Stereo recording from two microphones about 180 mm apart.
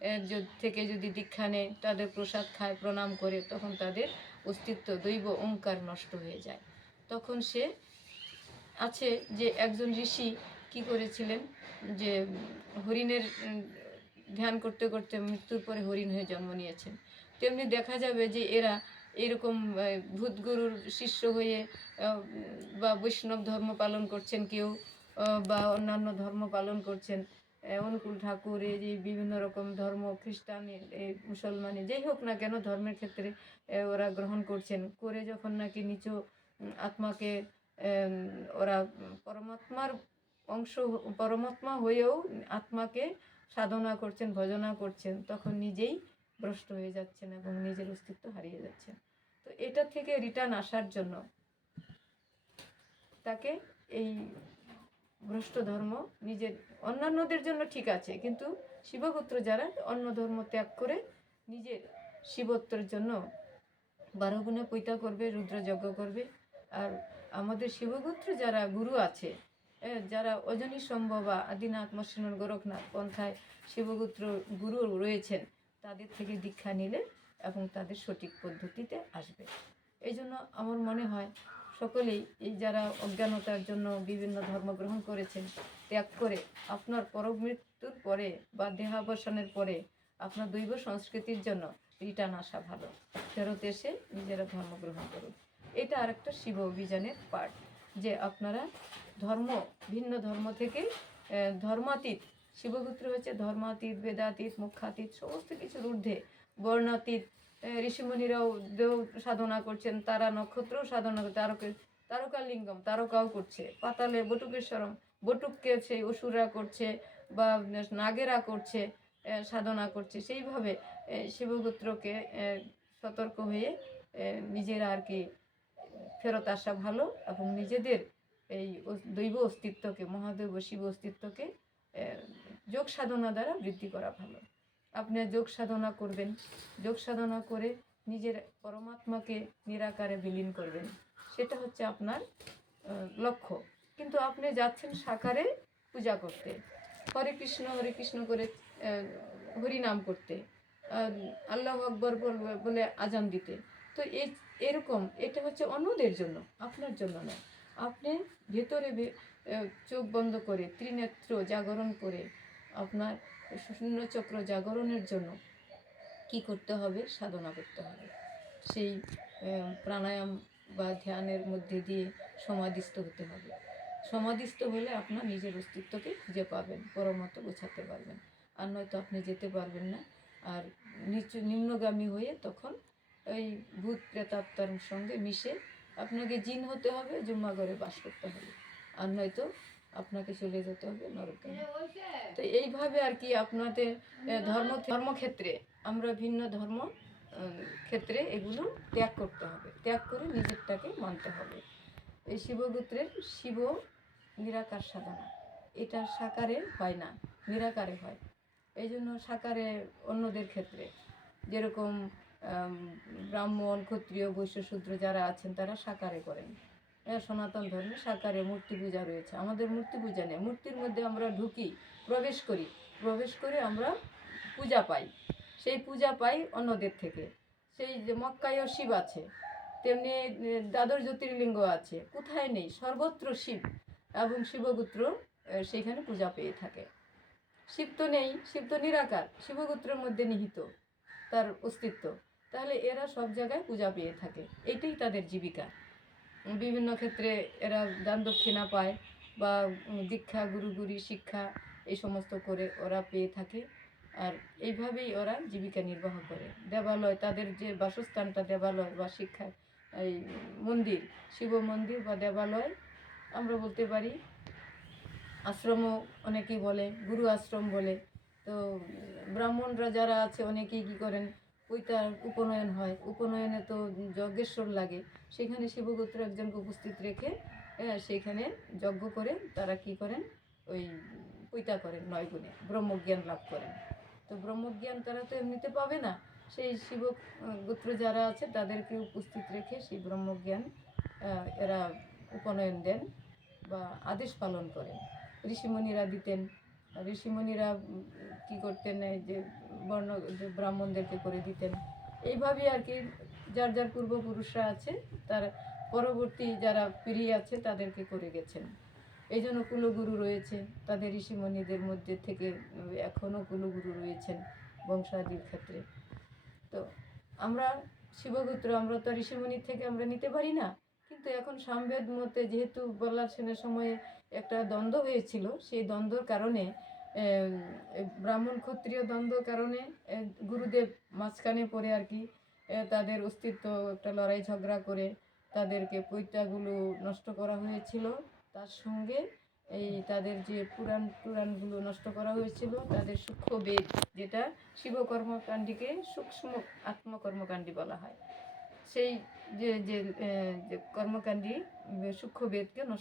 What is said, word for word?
থেকে যদি দীক্ষা নেয়, তাদের প্রসাদ খায়, প্রণাম করে, তখন তাদের অস্তিত্ব দৈব ওঙ্কার নষ্ট হয়ে যায়। তখন সে আছে যে একজন ঋষি কি করেছিলেন, যে হরিণের ধ্যান করতে করতে মৃত্যুর পরে হরিণ হয়ে জন্ম নিয়েছেন। তেমনি দেখা যাবে যে এরা এরকম ভূতগুরুর শিষ্য হয়ে বা বৈষ্ণব ধর্ম পালন করছেন কেউ, বা অন্যান্য ধর্ম পালন করছেন, অনুকূল ঠাকুর, এই যে বিভিন্ন রকম ধর্ম, খ্রিস্টান, মুসলমানি, যেই হোক না কেন ধর্মের ক্ষেত্রে ওরা গ্রহণ করছেন, করে যখন নাকি নিচু আত্মাকে ওরা পরমাত্মার অংশ, পরমাত্মা হয়েও আত্মাকে সাধনা করছেন, ভজনা করছেন, তখন নিজেই ভ্রষ্ট হয়ে যাচ্ছেন এবং নিজের অস্তিত্ব হারিয়ে যাচ্ছেন। তো এটা থেকে রিটার্ন আসার জন্য তাকে এই ভ্রষ্ট ধর্ম নিজের, অন্যান্যদের জন্য ঠিক আছে, কিন্তু শিবপুত্র যারা অন্য ধর্ম ত্যাগ করে নিজের শিবত্বের জন্য বারো গুণে পৈতা করবে, রুদ্রযজ্ঞ করবে। আর আমাদের শিবপুত্র যারা গুরু আছে, যারা অজনী শম্ভ বা আদিনাথ, মৎস্যনাথ, গোরখনাথ পন্থায় শিবপুত্র গুরু রয়েছেন, তাদের থেকে দীক্ষা নিলে এবং তাদের সঠিক পদ্ধতিতে আসবে। এই জন্য আমার মনে হয় সকলেই এই যারা অজ্ঞানতার জন্য বিভিন্ন ধর্ম গ্রহণ করেছেন, ত্যাগ করে আপনার পরমৃত্যুর পরে বা দেহাবসানের পরে আপনার দৈব সংস্কৃতির জন্য রিটার্ন আসা ভালো, ফেরত এসে নিজেরা ধর্ম গ্রহণ করুন। এটা আরেকটা শিব অভিযানের পার্ট, যে আপনারা ধর্ম, ভিন্ন ধর্ম থেকে ধর্মাতীত, শিবপুত্র হচ্ছে ধর্মাতীত, বেদাতীত, মুখ্যাতীত, সমস্ত কিছুর ঊর্ধ্বে, বর্ণাতীত। ঋষিমুনিরাও দেও সাধনা করছেন, তারা নক্ষত্রও সাধনা করছে, তারকে তারকালিঙ্গম, তারকাও করছে, পাতালে বটুকেশ্বরম, বটুককে সেই অসুররা করছে বা নাগেরা করছে, সাধনা করছে। সেইভাবে শিবপুত্রকে সতর্ক হয়ে নিজেরা আর কি ফেরত আসা ভালো এবং নিজেদের এই দৈব অস্তিত্বকে, মহাদৈব শিব অস্তিত্বকে যোগ সাধনা দ্বারা বৃদ্ধি করা ভালো। আপনি যোগ সাধনা করবেন, যোগ সাধনা করে নিজের পরমাত্মাকে নিরাকারে বিলীন করবেন, সেটা হচ্ছে আপনার লক্ষ্য। কিন্তু আপনি যাচ্ছেন সাকারে পূজা করতে, হরে কৃষ্ণ হরে কৃষ্ণ করে হরিনাম করতে, আল্লাহ আকবর বলে আজান দিতে। তো এই এরকম এটা হচ্ছে অন্যদের জন্য, আপনার জন্য নয়। আপনি ভেতরে চোখ বন্ধ করে ত্রিনেত্র জাগরণ করে আপনার শূন্যচক্র জাগরণের জন্য কি করতে হবে, সাধনা করতে হবে। সেই প্রাণায়াম বা ধ্যানের মধ্যে দিয়ে সমাধিস্থ হতে হবে। সমাধিস্থ হলে আপনার নিজের অস্তিত্বকে খুঁজে পাবেন, পরমাত্মা বোঝাতে পারবেন। আর নয়তো আপনি যেতে পারবেন না। আর নিচু নিম্নগামী হয়ে তখন ওই ভূত প্রেতাত্মার সঙ্গে মিশে আপনাকে জিন হতে হবে, জুম্মা ঘরে বাস করতে হবে, আর নয়তো আপনাকে চলে যেতে হবে নরকে। তো এইভাবে আর কি আপনাদের ধর্ম ধর্মক্ষেত্রে আমরা ভিন্ন ধর্ম ক্ষেত্রে এগুলো ত্যাগ করতে হবে, ত্যাগ করে নিজেরটাকে মানতে হবে। এই শিবগোত্রের শিব নিরাকার সাধনা, এটা সাকারে হয় না, নিরাকারে হয়। এই জন্য সাকারে অন্যদের ক্ষেত্রে যেরকম ব্রাহ্মণ, ক্ষত্রিয়, বৈশ্য, শূদ্র যারা আছেন তারা সাকারে করেন। সনাতন ধর্মে সাকারে মূর্তি পূজা রয়েছে, আমাদের মূর্তি পূজা নেই। মূর্তির মধ্যে আমরা ঢুকি, প্রবেশ করি, প্রবেশ করে আমরা পূজা পাই, সেই পূজা পাই অন্যদের থেকে। সেই যে মক্কায়ও শিব আছে, তেমনি দ্বাদশ জ্যোতির্লিঙ্গ আছে, কোথায় নেই, সর্বত্র শিব এবং শিবগোত্র সেইখানে পূজা পেয়ে থাকে। শিব তো নেই, শিব তো নিরাকার, শিবগোত্রের মধ্যে নিহিত তার অস্তিত্ব, তাহলে এরা সব জায়গায় পূজা পেয়ে থাকে, এটাই তাদের জীবিকা। বিভিন্ন ক্ষেত্রে এরা দান দক্ষিণা পায় বা দীক্ষা, গুরুগুরি শিক্ষা এই সমস্ত করে ওরা পেয়ে থাকে, আর এইভাবেই ওরা জীবিকা নির্বাহ করে। দেবালয়, তাদের যে বাসস্থানটা দেবালয় বা শিক্ষা এই মন্দির, শিব মন্দির বা দেবালয় আমরা বলতে পারি, আশ্রমও অনেকেই বলে, গুরু আশ্রম বলে। তো ব্রাহ্মণরা যারা আছে অনেকেই কী করেন, ওইটার উপনয়ন হয়, উপনয়নে তো যজ্ঞেশ্বর লাগে, সেখানে শিবগোত্র একজনকে উপস্থিত রেখে সেইখানে যজ্ঞ করে তারা কি করেন, ওই পৈতা করেন, নয় গুণে ব্রহ্মজ্ঞান লাভ করেন। তো ব্রহ্মজ্ঞান তারা তো এমনিতে পাবে না, সেই শিব গোত্র যারা আছে তাদেরকে উপস্থিত রেখে সেই ব্রহ্মজ্ঞান এরা উপনয়ন দেন বা আদেশ পালন করেন। ঋষিমণিরা দিতেন, ঋষিমণিরা কী করতেন, এই যে বর্ণ ব্রাহ্মণদেরকে করে দিতেন। এইভাবে আর কি যার যার পূর্বপুরুষরা আছে তার পরবর্তী যারা পিঢ়ি আছে তাদেরকে করে গেছেন। এই জন্য কুলগুরু রয়েছে, তাদের ঋষিমণিদের মধ্যে থেকে এখনও কুলগুরু রয়েছেন বংশাদির ক্ষেত্রে। তো আমরা শিবগোত্র, আমরা তো ঋষিমণির থেকে আমরা নিতে পারি না, কিন্তু এখন সামবেদ মতে যেহেতু বল্লাল সেনের সময়ে একটা দ্বন্দ্ব হয়েছিল, সেই দ্বন্দ্বর কারণে ব্রাহ্মণ ক্ষত্রিয় দ্বন্দ্বর কারণে গুরুদেব মাঝখানে পড়ে আর কি তাদের অস্তিত্ব একটা লড়াই ঝগড়া করে তাদেরকে পৈতাগুলো নষ্ট করা হয়েছিল, তার সঙ্গে এই তাদের যে পুরাণ পুরাণগুলো নষ্ট করা হয়েছিল, তাদের সূক্ষ্ম বেদ যেটা শিবকর্মকাণ্ডীকে সূক্ষ্ম আত্মকর্মকাণ্ডী বলা হয়, সেই যে যে কর্মকাণ্ডী সূক্ষ্ম বেদকে নষ্ট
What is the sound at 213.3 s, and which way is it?
A woman's voice, 20° left (ahead or behind).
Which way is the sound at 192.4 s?
5° left (ahead or behind).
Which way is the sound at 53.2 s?
5° left (ahead or behind).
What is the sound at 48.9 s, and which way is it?
A woman's voice, 5° left (ahead or behind).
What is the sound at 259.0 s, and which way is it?
A woman's voice, 20° left (ahead or behind).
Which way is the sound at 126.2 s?
5° left (ahead or behind).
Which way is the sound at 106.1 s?
5° left (ahead or behind).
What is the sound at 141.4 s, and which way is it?
Speech, 10° left (ahead or behind).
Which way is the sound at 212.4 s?
20° left (ahead or behind).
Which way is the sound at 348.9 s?
5° left (ahead or behind).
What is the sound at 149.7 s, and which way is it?
Speech, 10° left (ahead or behind).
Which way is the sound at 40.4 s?
5° left (ahead or behind).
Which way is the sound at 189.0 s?
10° left (ahead or behind).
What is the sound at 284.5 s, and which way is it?
Speech, 20° left (ahead or behind).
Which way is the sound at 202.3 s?
20° left (ahead or behind).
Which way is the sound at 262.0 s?
25° left (ahead or behind).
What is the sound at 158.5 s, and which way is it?
Speech, 10° left (ahead or behind).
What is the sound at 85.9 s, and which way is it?
Speech, 5° left (ahead or behind).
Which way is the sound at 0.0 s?
10° left (ahead or behind).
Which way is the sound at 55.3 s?
5° left (ahead or behind).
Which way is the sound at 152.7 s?
10° left (ahead or behind).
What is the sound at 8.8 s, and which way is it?
A woman's voice, 10° left (ahead or behind).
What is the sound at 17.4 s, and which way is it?
A woman's voice, 10° left (ahead or behind).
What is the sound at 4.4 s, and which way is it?
A woman's voice, 15° left (ahead or behind).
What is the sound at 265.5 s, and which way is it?
A woman's voice, 20° left (ahead or behind).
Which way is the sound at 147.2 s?
10° left (ahead or behind).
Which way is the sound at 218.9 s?
20° left (ahead or behind).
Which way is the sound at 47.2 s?
5° left (ahead or behind).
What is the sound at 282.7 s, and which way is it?
Speech, 25° left (ahead or behind).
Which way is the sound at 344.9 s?
5° left (ahead or behind).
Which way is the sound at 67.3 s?
5° left (ahead or behind).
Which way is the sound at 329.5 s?
20° left (ahead or behind).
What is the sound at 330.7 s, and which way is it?
A woman's voice, 20° left (ahead or behind).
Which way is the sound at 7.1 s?
10° left (ahead or behind).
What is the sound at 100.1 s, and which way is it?
Speech, 5° left (ahead or behind).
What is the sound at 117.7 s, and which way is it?
A woman's voice, 10° left (ahead or behind).